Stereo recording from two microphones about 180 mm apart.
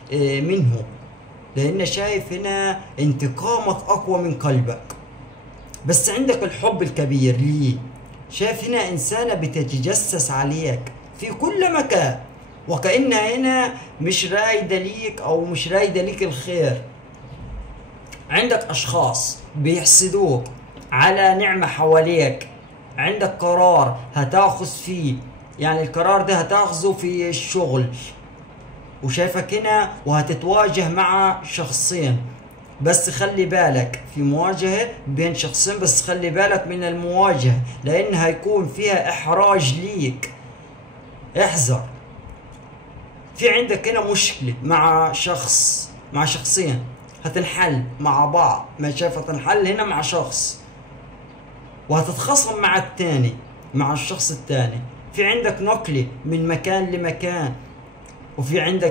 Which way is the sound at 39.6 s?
50° left (ahead or behind).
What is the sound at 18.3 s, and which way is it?
A man's voice, 50° left (ahead or behind).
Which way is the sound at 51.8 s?
50° left (ahead or behind).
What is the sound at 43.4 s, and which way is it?
A man's voice, 50° left (ahead or behind).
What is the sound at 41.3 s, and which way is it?
A man's voice, 50° left (ahead or behind).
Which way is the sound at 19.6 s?
50° left (ahead or behind).